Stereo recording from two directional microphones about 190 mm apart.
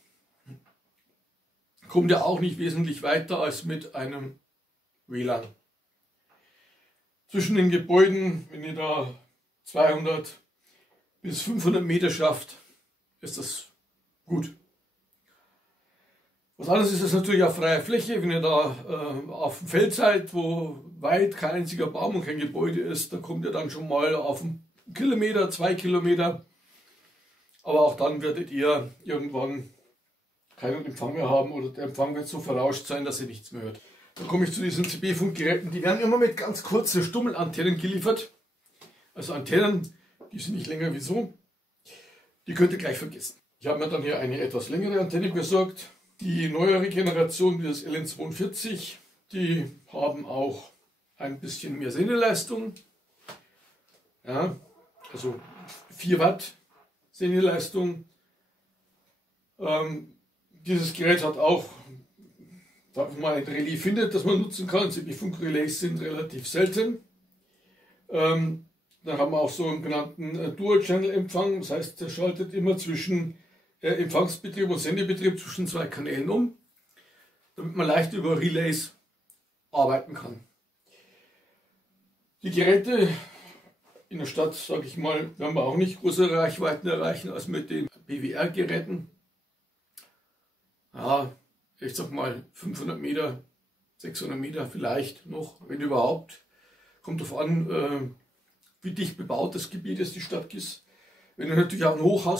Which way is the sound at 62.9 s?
Centre (ahead or behind).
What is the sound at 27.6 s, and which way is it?
Speech, centre (ahead or behind).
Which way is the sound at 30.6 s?
Centre (ahead or behind).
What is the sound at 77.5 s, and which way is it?
Speech, centre (ahead or behind).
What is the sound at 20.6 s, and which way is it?
Speech, centre (ahead or behind).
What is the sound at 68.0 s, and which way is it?
Speech, centre (ahead or behind).